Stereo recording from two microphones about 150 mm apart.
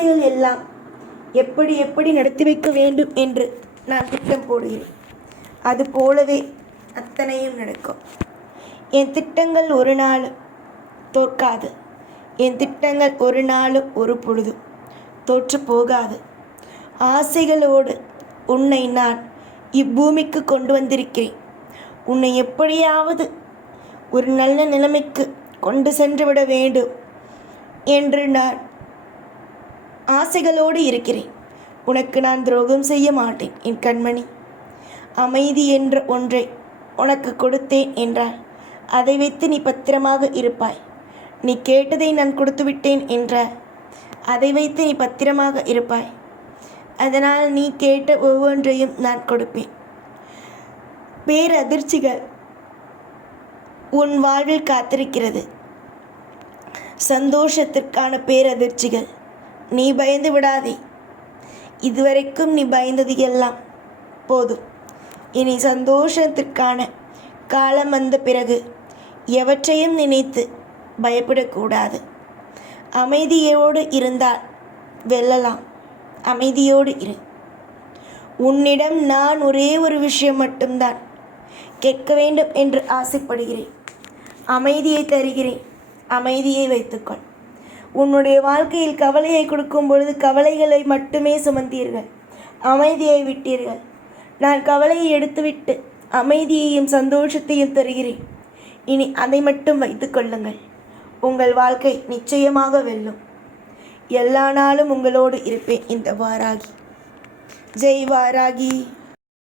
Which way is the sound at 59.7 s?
55° right (ahead or behind).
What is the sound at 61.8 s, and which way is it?
A woman's voice, 55° right (ahead or behind).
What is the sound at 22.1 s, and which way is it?
A woman's voice, 45° right (ahead or behind).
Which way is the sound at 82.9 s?
20° right (ahead or behind).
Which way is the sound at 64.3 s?
45° right (ahead or behind).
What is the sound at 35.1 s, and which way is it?
A woman's voice, 50° right (ahead or behind).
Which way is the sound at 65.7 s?
50° right (ahead or behind).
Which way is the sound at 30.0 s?
50° right (ahead or behind).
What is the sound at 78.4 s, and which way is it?
A woman's voice, 45° right (ahead or behind).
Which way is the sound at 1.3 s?
50° right (ahead or behind).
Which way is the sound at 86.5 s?
20° right (ahead or behind).